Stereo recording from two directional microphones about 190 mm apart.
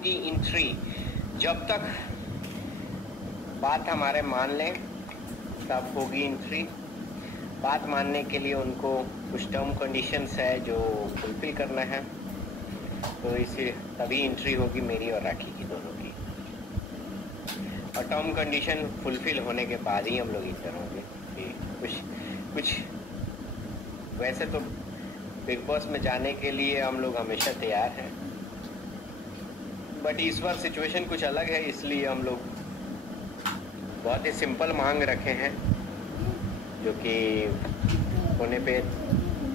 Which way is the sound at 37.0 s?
10° left (ahead or behind).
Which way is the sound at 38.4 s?
15° left (ahead or behind).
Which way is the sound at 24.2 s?
15° left (ahead or behind).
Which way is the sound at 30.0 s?
15° left (ahead or behind).